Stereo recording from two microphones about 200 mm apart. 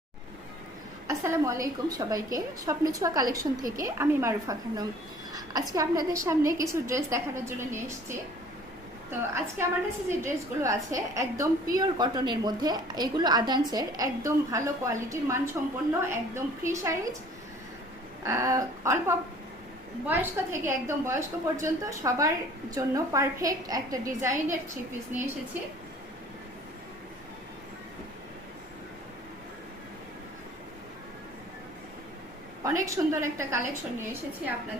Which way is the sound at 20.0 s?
10° right (ahead or behind).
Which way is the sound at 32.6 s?
15° right (ahead or behind).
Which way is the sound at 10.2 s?
15° right (ahead or behind).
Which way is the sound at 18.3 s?
15° right (ahead or behind).